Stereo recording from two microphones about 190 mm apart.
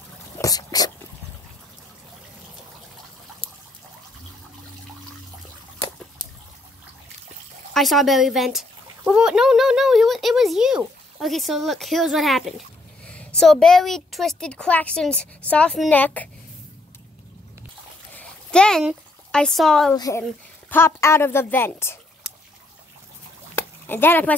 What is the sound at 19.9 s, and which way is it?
Speech, 20° left (ahead or behind).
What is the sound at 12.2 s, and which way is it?
A child's voice, centre (ahead or behind).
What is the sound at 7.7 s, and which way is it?
Speech, centre (ahead or behind).